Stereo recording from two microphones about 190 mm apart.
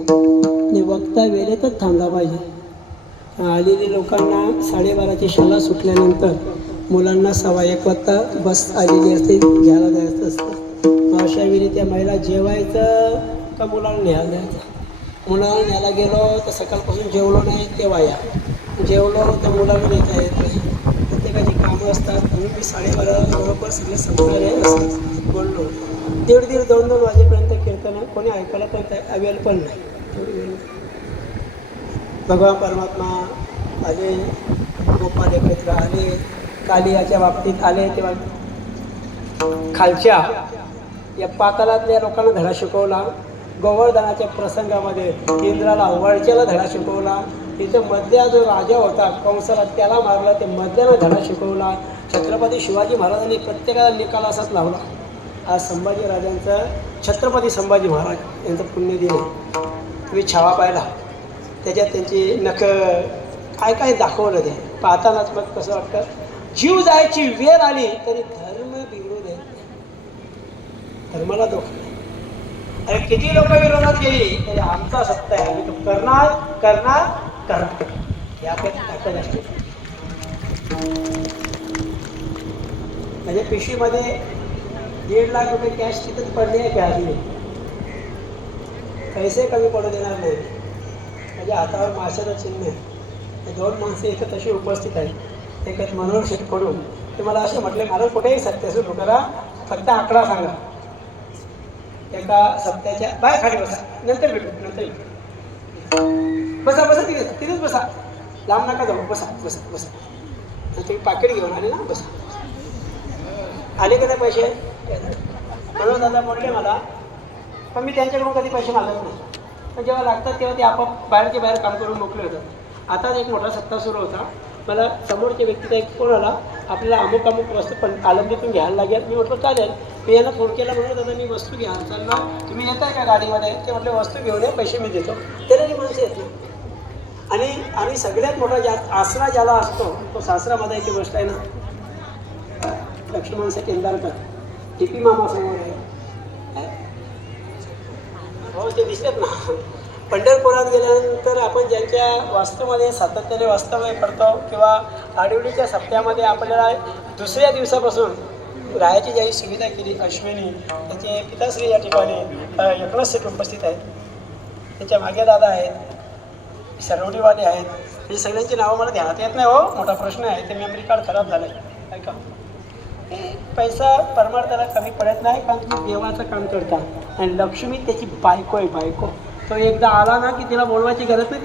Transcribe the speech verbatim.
वक्ता वेळेतच थांबला पाहिजे. आलेल्या लोकांना साडेबाराची शाळा सुटल्यानंतर मुलांना सव्वा एक वाजता बस आलेली असते, घ्यायला जायचं असतं. अशा वेळी त्या महिला जेवायचं का मुलांना न्यायला द्यायचं. मुलांना न्यायला गेलो तर सकाळपासून जेवलो नाही ते वाया, जेवलो तर मुलांना नेता येत नाही. प्रत्येकाची कामं असतात म्हणून मी साडेबारा बरोबर सगळे संपणारे असं बोललो. दीड दीड दोन दोन वाजेपर्यंत कीर्तन कोणी ऐकायला पण अवेल पण नाही. भगवान परमात्मा आले, गोपाल एकत्र आले, कालियाच्या बाबतीत आले तेव्हा खालच्या या पाताळातल्या लोकांना धडा शिकवला. गोवर्धनाच्या प्रसंगामध्ये इंद्राला वरच्याला धडा शिकवला. तिथं मधल्या जो राजा होता कंसाला त्याला मारला, ते मधल्याला धडा शिकवला. छत्रपती शिवाजी महाराजांनी प्रत्येकाला निकाल असाच लावला. आज संभाजी राजांचा छत्रपती संभाजी महाराज यांचं पुण्यदिन आहे. तुम्ही छावा पाहिला, त्याच्यात त्यांची नख काय काय दाखवलं ते पाहतानाच मग कसं वाटतं. जीव जायची वेळ आली तरी धर्म बिघडू देत नाही, धर्माला धोका नाही. अरे किती लोक विरोधात गेली तरी आमचा सत्ता आहे, आम्ही तो करणार करणार करणार याकडे ताकद असते. म्हणजे पिशवीमध्ये दीड लाख रुपये कॅश तिथंच पडले आहे का आधी पैसे कमी पडू देणार नाही. म्हणजे हातावर माशाचं चिन्ह आहे. दोन माणसं इथं तशी उपस्थित आहेत. एकच मनोहर शेठकडून ते मला असे म्हटले, मला कुठेही सत्य सुरू करा, फक्त आकडा सांगा. एका सत्याच्या बाय खाली बसा, नंतर भेटू नंतर भेटू बसा बसा तिथे तिथेच बसा, लांब नका जाऊ, बसा बसा बसा. तुम्ही पाकिट घेऊन आले ना, बसा. आले का ते पैसे म्हणून दादा बोलले मला, पण मी त्यांच्याकडून कधी पैसे मागत नाही. पण जेव्हा लागतात तेव्हा ते आपोआप बाहेरचे बाहेर काम करून मोकळे होतात. आताच एक मोठा सत्ता सुरू होता, मला समोरच्या व्यक्तीचा एक फोन आला, आपल्याला अमुक अमुक वस्तू पण आलंबीतून घ्यायला लागेल. मी म्हटलं चालेल. मी यांना फोन केला, म्हणून दादा मी वस्तू घ्या चालला, तुम्ही येत आहे का गाडीमध्ये. ते म्हटलं वस्तू घेऊन ये, पैसे मी देतो. त्याला माणसं येत नाही. आणि आणि सगळ्यात मोठा ज्या आसरा ज्याला असतो तो सासरामध्ये ती गोष्ट आहे ना. लक्ष्मणचं केंदारकर टिपी मामा समोर आहे, हो ते दिसलेत ना. पंढरपुरात गेल्यानंतर आपण ज्यांच्या वास्तूमध्ये सातत्याने वास्तव्य करतो किंवा आडिवडीच्या सप्त्यामध्ये आपल्याला दुसऱ्या दिवसापासून राहायची ज्याची सुविधा केली अश्विनी, त्याचे पिताश्री या ठिकाणी एकनाथ सेठ उपस्थित आहेत. त्याच्या मागे दादा आहेत, सरवडीवाले आहेत. हे सगळ्यांची नावं मला ध्यानात येत नाही हो, मोठा प्रश्न आहे. ते मेमरी कार्ड खराब झालं आहे. ऐका, पैसा परमार्थाला कमी पडत नाही, कारण तुम्ही देवाचं काम करता. आणि लक्ष्मी त्याची बायको आहे, बायको. तो एकदा आला ना की तिला बोलवायची गरज नाही.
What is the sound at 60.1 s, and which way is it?
A woman's voice, 15° left (ahead or behind).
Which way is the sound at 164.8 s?
10° right (ahead or behind).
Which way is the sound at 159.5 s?
60° left (ahead or behind).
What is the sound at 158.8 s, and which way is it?
Speech, 5° left (ahead or behind).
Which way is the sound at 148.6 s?
5° right (ahead or behind).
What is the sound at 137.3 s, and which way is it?
A man's voice, 5° left (ahead or behind).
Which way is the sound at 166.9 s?
5° right (ahead or behind).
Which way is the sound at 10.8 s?
20° left (ahead or behind).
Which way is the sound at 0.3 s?
20° left (ahead or behind).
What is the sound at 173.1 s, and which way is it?
A woman's voice, 5° right (ahead or behind).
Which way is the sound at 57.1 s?
20° left (ahead or behind).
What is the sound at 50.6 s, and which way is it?
A man's voice, 35° left (ahead or behind).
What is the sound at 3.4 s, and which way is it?
A man's voice, 30° left (ahead or behind).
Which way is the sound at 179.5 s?
20° right (ahead or behind).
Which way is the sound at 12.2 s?
20° left (ahead or behind).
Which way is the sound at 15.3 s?
35° left (ahead or behind).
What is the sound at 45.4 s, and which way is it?
A man's voice, 20° left (ahead or behind).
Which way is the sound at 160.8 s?
10° left (ahead or behind).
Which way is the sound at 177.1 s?
10° right (ahead or behind).